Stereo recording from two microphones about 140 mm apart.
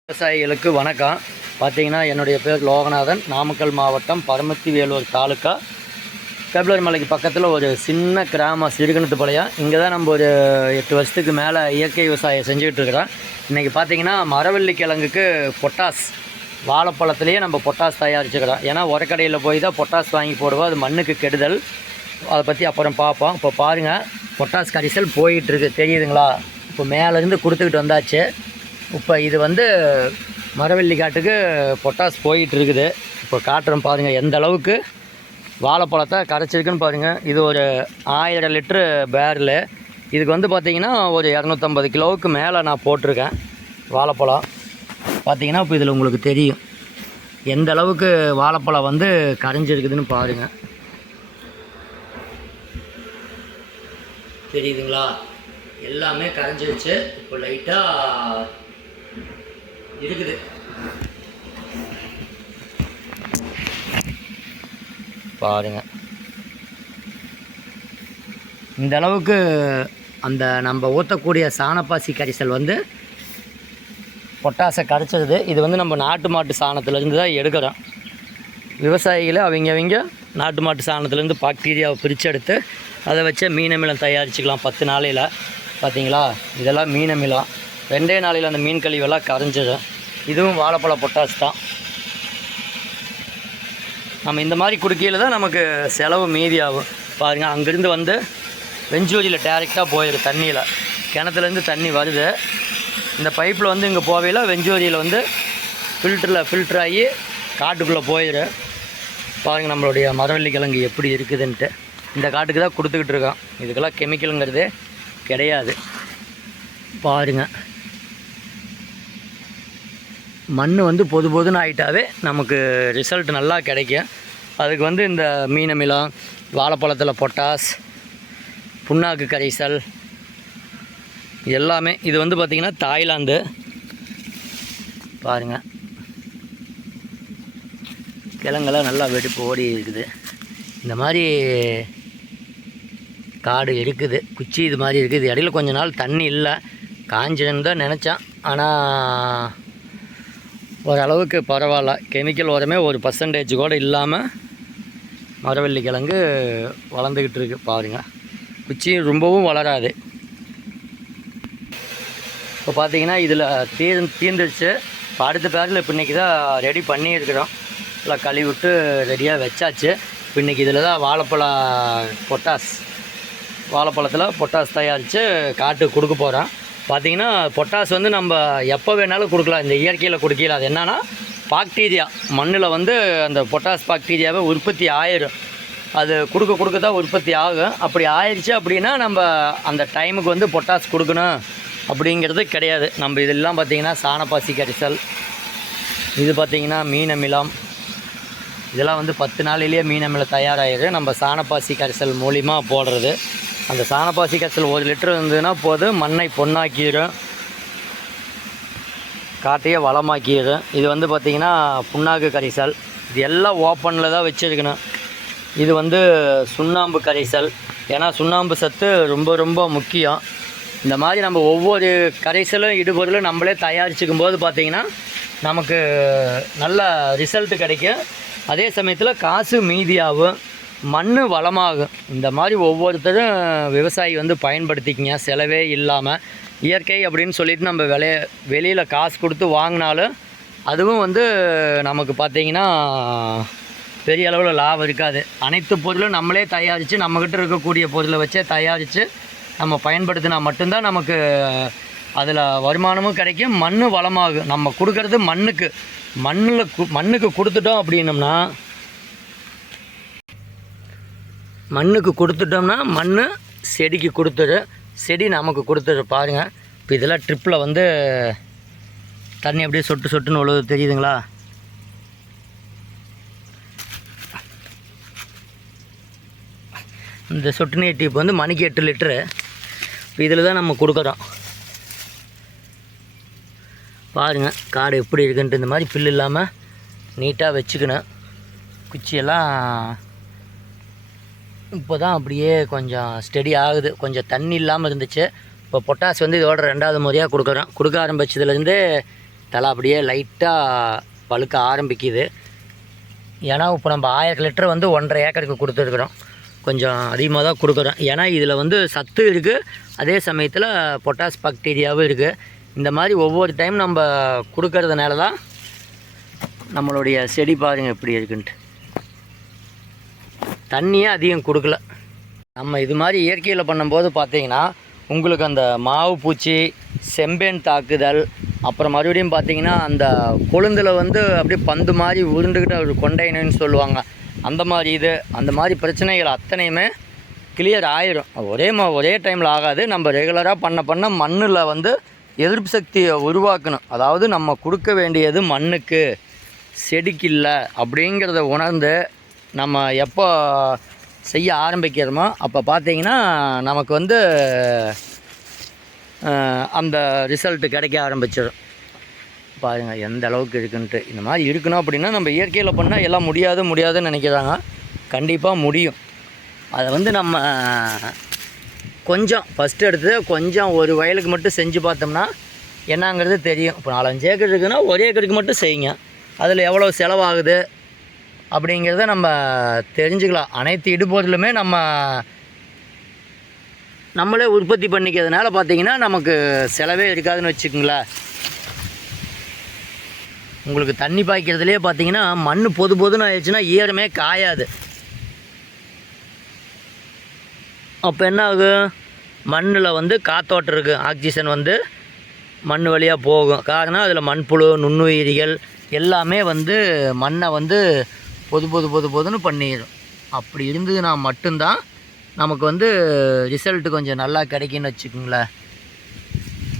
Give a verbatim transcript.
விவசாயிகளுக்கு வணக்கம். பார்த்தீங்கன்னா என்னுடைய பேர் லோகநாதன். நாமக்கல் மாவட்டம் பரமத்தி வேலூர் தாலுக்கா கபிலர் மலைக்கு பக்கத்தில் ஒரு சின்ன கிராமம் சிறுகணத்துப்பாளையம். இங்கே தான் நம்ம ஒரு எட்டு வருஷத்துக்கு மேலே இயற்கை விவசாயம் செஞ்சுக்கிட்டு இருக்கிறோம். இன்றைக்கி பார்த்தீங்கன்னா மரவள்ளி கிழங்குக்கு பொட்டாஸ், வாழைப்பழத்துலேயே நம்ம பொட்டாஸ் தயாரிச்சுக்கிறோம். ஏன்னா உரக்கடையில் போய் தான் பொட்டாஸ் வாங்கி போடுவோம், அது மண்ணுக்கு கெடுதல். அதை பற்றி அப்புறம் பார்ப்போம். இப்போ பாருங்கள், பொட்டாஸ் கரிசல் போயிட்டுருக்கு, தெரியுதுங்களா? இப்போ மேலேருந்து கொடுத்துக்கிட்டு வந்தாச்சு. இப்போ இது வந்து மரவள்ளி காட்டுக்கு பொட்டாஸ் போயிட்டுருக்குது. இப்போ காட்டுறோம் பாருங்கள் எந்த அளவுக்கு வாழைப்பழத்தை கரைச்சிருக்குன்னு பாருங்கள். இது ஒரு ஆயிரம் லிட்ரு பேரில். இதுக்கு வந்து பார்த்திங்கன்னா ஒரு இரநூத்தம்பது கிலோவுக்கு மேலே நான் போட்டிருக்கேன் வாழைப்பழம். பார்த்திங்கன்னா இப்போ இதில் உங்களுக்கு தெரியும் எந்த அளவுக்கு வாழைப்பழம் வந்து கரைஞ்சிருக்குதுன்னு பாருங்கள். தெரியுதுங்களா? எல்லாமே கரைஞ்சிருச்சு. இப்போ லைட்டாக இருக்குது. பாருங்கள் இந்த அளவுக்கு அந்த நம்ம ஊற்றக்கூடிய சாணப்பாசி கரிசல் வந்து பொட்டாசை கரைச்சிருது. இது வந்து நம்ம நாட்டு மாட்டு சாணத்துலேருந்து தான் எடுக்கிறோம். விவசாயிகளை அவங்க அவங்க நாட்டு மாட்டு சாணத்துலேருந்து பாக்டீரியாவை பிரித்து எடுத்து அதை வச்சு மீன் அமிலம் தயாரிச்சுக்கலாம் பத்து நாளையில். பார்த்தீங்களா? இதெல்லாம் மீன் அமிலம். ரெண்டே நாளையில் அந்த மீன் கழிவெல்லாம் கரைஞ்சிடும். இதுவும் வாழைப்பழ பொட்டாஸ் தான். நம்ம இந்த மாதிரி குடுக்கையில் தான் நமக்கு செலவு மீதி ஆகும். பாருங்கள், அங்கேருந்து வந்து வெஞ்சூரியில் டேரெக்டாக போயிடும் தண்ணியில். கிணத்துலேருந்து தண்ணி வருது. இந்த பைப்பில் வந்து இங்கே போவையில் வெஞ்சூரியில் வந்து ஃபில்டரில் ஃபில்டர் ஆகி காட்டுக்குள்ளே போயிடும். பாருங்கள் நம்மளுடைய மரவள்ளி கிழங்கு எப்படி இருக்குதுன்ட்டு. இந்த காட்டுக்கு தான் கொடுத்துக்கிட்டு இருக்கோம். இதுக்கெல்லாம் கெமிக்கலுங்கிறது கிடையாது. பாருங்கள், மண் வந்து பொது பொதுன்னு ஆகிட்டாவே நமக்கு ரிசல்ட் நல்லா கிடைக்கும். அதுக்கு வந்து இந்த மீன் அமிலம், வாழைப்பழத்தில் பொட்டாஸ், புண்ணாக்கு கரைசல் எல்லாமே. இது வந்து பார்த்திங்கன்னா தாய்லாந்து. பாருங்கள், கிழங்கெல்லாம் நல்லா வெடிப்பு ஓடி இருக்குது. இந்த மாதிரி காடு இருக்குது, குச்சி இது மாதிரி இருக்குது. இது இடையில கொஞ்ச நாள் தண்ணி இல்லை, காஞ்சின்னு தான் நினச்சேன். ஆனால் ஓரளவுக்கு பரவாயில்ல. கெமிக்கல் உரமே ஒரு பர்சன்டேஜ் கூட இல்லாமல் மரவள்ளி கிழங்கு வளர்ந்துக்கிட்டு இருக்குது. பாருங்கள், குச்சி ரொம்பவும் வளராது. இப்போ பார்த்திங்கன்னா இதில் தீ தீர்ந்துருச்சு. இப்போ அடுத்த பேரில் இப்போ இன்றைக்கி தான் ரெடி பண்ணியிருக்கிறோம். இல்லை கழுவி விட்டு ரெடியாக வச்சாச்சு. இப்போ இன்றைக்கி இதில் தான் வாழைப்பழ பொட்டாஸ், வாழைப்பழத்தில் பொட்டாஸ் தயாரித்து காட்டுக்கு கொடுக்க போகிறோம். பார்த்திங்கன்னா பொட்டாஸ் வந்து நம்ம எப்போ வேணாலும் கொடுக்கலாம். இந்த இயற்கையில் கொடுக்கல. அது என்னென்னா பாக்டீரியா மண்ணில் வந்து அந்த பொட்டாஸ் பாக்டீரியாவை உற்பத்தி ஆயிடும். அது கொடுக்க கொடுக்க தான் உற்பத்தி ஆகும். அப்படி ஆயிடுச்சு அப்படின்னா நம்ம அந்த டைமுக்கு வந்து பொட்டாஸ் கொடுக்கணும் அப்படிங்கிறது கிடையாது. நம்ம இதெல்லாம் பார்த்திங்கன்னா சாணப்பாசி கரிசல், இது பார்த்திங்கன்னா மீன் அமிலம், இதெல்லாம் வந்து பத்து நாளிலேயே மீன் அமிலம் தயாராகிடுது. நம்ம சாணப்பாசி கரிசல் மூலிமா போடுறது. அந்த சாணப்பாசி கரிசல் ஒரு லிட்டர் இருந்ததுன்னா போதும், மண்ணை பொண்ணாக்கிடும். காட்டையே வளமாக்கிடும். இது வந்து பார்த்திங்கன்னா புண்ணாக்கு கரைசல். இது எல்லாம் ஓப்பனில் தான் வச்சுருக்கணும். இது வந்து சுண்ணாம்பு கரைசல். ஏன்னா சுண்ணாம்பு சத்து ரொம்ப ரொம்ப முக்கியம். இந்த மாதிரி நம்ம ஒவ்வொரு கரைசலும் இடுபொருளும் நம்மளே தயாரிச்சுக்கும் போது பார்த்திங்கன்னா நமக்கு நல்ல ரிசல்ட்டு கிடைக்கும். அதே சமயத்தில் காசு மீதியாகும், மண் வளமாகும். இந்த மாதிரி ஒவ்வொருத்தரும் விவசாயி வந்து பயன்படுத்திக்கிங்க. செலவே இல்லாமல் இயற்கை அப்படின்னு சொல்லிட்டு நம்ம விலைய வெளியில் காசு கொடுத்து வாங்கினாலும் அதுவும் வந்து நமக்கு பார்த்திங்கன்னா பெரிய அளவில் லாபம் இருக்காது. அனைத்து பொருளும் நம்மளே தயாரித்து நம்மக்கிட்ட இருக்கக்கூடிய பொருளை வச்சே தயாரித்து நம்ம பயன்படுத்தினா மட்டும்தான் நமக்கு அதில் வருமானமும் கிடைக்கும், மண் வளமாகும். நம்ம கொடுக்கறது மண்ணுக்கு மண்ணில் கு மண்ணுக்கு கொடுத்துட்டோம் அப்படின்னம்னா மண்ணுக்கு கொடுத்துட்டோம்னா மண் செடிக்கு கொடுத்துரு, செடி நமக்கு கொடுத்துரு. பாருங்கள், இப்போ இதெல்லாம் ட்ரிப்பில் வந்து தண்ணி அப்படியே சொட்டு சொட்டுன்னு உழுது தெரியுதுங்களா? இந்த சொட்டு நீர் டிப் வந்து மணிக்கு எட்டு லிட்டரு. இப்போ இதில் தான் நம்ம கொடுக்குறோம். பாருங்கள் காடு எப்படி இருக்குன்ட்டு. இந்த மாதிரி புல் இல்லாமல் நீட்டாக வச்சுக்கணும். குச்சியெல்லாம் இப்போ தான் அப்படியே கொஞ்சம் ஸ்டெடி ஆகுது. கொஞ்சம் தண்ணி இல்லாமல் இருந்துச்சு. இப்போ பொட்டாஸ் வந்து இதோட ரெண்டாவது முறையாக கொடுக்குறோம். கொடுக்க ஆரம்பித்ததுலேருந்து தலை அப்படியே லைட்டாக பழுக்க ஆரம்பிக்குது. ஏன்னா இப்போ நம்ம ஆயிரம் லிட்டர் வந்து ஒன்றரை ஏக்கருக்கு கொடுத்துருக்குறோம். கொஞ்சம் அதிகமாக தான் கொடுக்குறோம். ஏன்னா இதில் வந்து சத்து இருக்குது, அதே சமயத்தில் பொட்டாஸ் பாக்டீரியாவும் இருக்குது. இந்த மாதிரி ஒவ்வொரு டைம் நம்ம கொடுக்கறதுனால தான் நம்மளுடைய செடி பாருங்கள் எப்படி இருக்குன்ட்டு. தண்ணியே அதிகம் கொடுக்கல. நம்ம இது மாதிரி இயற்கையில் பண்ணும்போது பார்த்திங்கன்னா உங்களுக்கு அந்த மாவு பூச்சி, செம்பேன் தாக்குதல், அப்புறம் மறுபடியும் பார்த்திங்கன்னா அந்த கொழுந்தில் வந்து அப்படியே பந்து மாதிரி உருண்டுக்கிட்டு ஒரு கொண்டைன்னு சொல்லுவாங்க, அந்த மாதிரி இது அந்த மாதிரி பிரச்சனைகள் அத்தனையுமே கிளியர் ஆயிரும். ஒரே மா ஒரே டைமில் ஆகாது. நம்ம ரெகுலராக பண்ண பண்ண மண்ணில் வந்து எதிர்ப்பு சக்தியை உருவாக்கணும். அதாவது நம்ம கொடுக்க வேண்டியது மண்ணுக்கு, செடிக்கு இல்லை அப்படிங்கிறத உணர்ந்து நம்ம எப்போ செய்ய ஆரம்பிக்கிறோமோ அப்போ பார்த்திங்கன்னா நமக்கு வந்து அந்த ரிசல்ட்டு கிடைக்க ஆரம்பிச்சிடும். பாருங்கள் எந்த அளவுக்கு இருக்குன்ட்டு. இந்த மாதிரி இருக்கணும் அப்படின்னா நம்ம இயற்கையில் பண்ணால் எல்லாம் முடியாது முடியாதுன்னு நினைக்கிறாங்க. கண்டிப்பாக முடியும். அதை வந்து நம்ம கொஞ்சம் ஃபஸ்ட்டு எடுத்து கொஞ்சம் ஒரு வயலுக்கு மட்டும் செஞ்சு பார்த்தோம்னா என்னங்கிறது தெரியும். இப்போ நாலஞ்சு ஏக்கர் இருக்குன்னா ஒரு ஏக்கருக்கு மட்டும் செய்யுங்க. அதில் எவ்வளோ செலவாகுது அப்படிங்கிறத நம்ம தெரிஞ்சுக்கலாம். அனைத்து இடுபொருளுமே நம்ம நம்மளே உற்பத்தி பண்ணிக்கிறதுனால பார்த்திங்கன்னா நமக்கு செலவே இருக்காதுன்னு வச்சுக்கோங்களேன். உங்களுக்கு தண்ணி பாய்க்கிறதுலே பார்த்திங்கன்னா மண் பொது பொதுன்னு ஆயிடுச்சுன்னா ஈரமே காயாது. அப்போ என்ன ஆகும், மண்ணில் வந்து காத்தோட்டம் இருக்குது, ஆக்சிஜன் வந்து மண் வழியாக போகும். காரணம் அதில் மண்புழு, நுண்ணுயிரிகள் எல்லாமே வந்து மண்ணை வந்து பொது பொது பொது பொதுன்னு பண்ணிடும். அப்படி இருந்ததுன்னா மட்டும்தான் நமக்கு வந்து ரிசல்ட்டு கொஞ்சம் நல்லா கிடைக்குன்னு வச்சுக்கோங்களேன்.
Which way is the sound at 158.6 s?
Centre (ahead or behind).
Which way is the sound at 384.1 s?
10° left (ahead or behind).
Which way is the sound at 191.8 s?
15° right (ahead or behind).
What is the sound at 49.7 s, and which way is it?
Speech, 25° right (ahead or behind).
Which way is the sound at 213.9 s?
15° left (ahead or behind).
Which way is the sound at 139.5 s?
15° left (ahead or behind).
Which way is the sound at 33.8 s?
25° left (ahead or behind).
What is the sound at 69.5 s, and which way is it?
Speech, centre (ahead or behind).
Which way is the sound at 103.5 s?
15° right (ahead or behind).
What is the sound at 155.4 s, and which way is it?
Speech, 5° right (ahead or behind).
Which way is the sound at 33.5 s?
10° left (ahead or behind).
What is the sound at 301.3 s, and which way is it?
Speech, 5° left (ahead or behind).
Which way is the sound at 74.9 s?
25° left (ahead or behind).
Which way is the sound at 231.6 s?
5° left (ahead or behind).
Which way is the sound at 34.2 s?
45° left (ahead or behind).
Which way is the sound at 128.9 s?
30° left (ahead or behind).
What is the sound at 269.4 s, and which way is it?
Speech, centre (ahead or behind).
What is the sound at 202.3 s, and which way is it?
Speech, 25° left (ahead or behind).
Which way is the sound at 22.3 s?
20° left (ahead or behind).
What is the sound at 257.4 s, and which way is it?
Speech, 25° left (ahead or behind).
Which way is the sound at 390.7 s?
10° left (ahead or behind).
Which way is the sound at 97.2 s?
Centre (ahead or behind).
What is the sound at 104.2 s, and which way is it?
Speech, 5° left (ahead or behind).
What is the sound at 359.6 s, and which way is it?
Speech, 5° left (ahead or behind).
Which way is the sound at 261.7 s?
20° left (ahead or behind).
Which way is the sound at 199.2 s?
Centre (ahead or behind).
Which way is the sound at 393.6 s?
15° left (ahead or behind).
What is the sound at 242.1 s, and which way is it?
Speech, 10° left (ahead or behind).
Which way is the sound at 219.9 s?
5° left (ahead or behind).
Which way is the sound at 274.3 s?
5° left (ahead or behind).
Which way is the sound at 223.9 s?
30° left (ahead or behind).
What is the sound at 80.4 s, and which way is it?
Speech, centre (ahead or behind).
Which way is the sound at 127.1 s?
20° left (ahead or behind).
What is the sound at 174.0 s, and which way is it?
Speech, 10° left (ahead or behind).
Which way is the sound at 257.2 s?
Centre (ahead or behind).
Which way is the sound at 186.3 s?
20° right (ahead or behind).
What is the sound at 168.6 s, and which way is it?
Speech, centre (ahead or behind).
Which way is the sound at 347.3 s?
5° left (ahead or behind).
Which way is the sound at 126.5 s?
30° left (ahead or behind).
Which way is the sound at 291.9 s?
10° right (ahead or behind).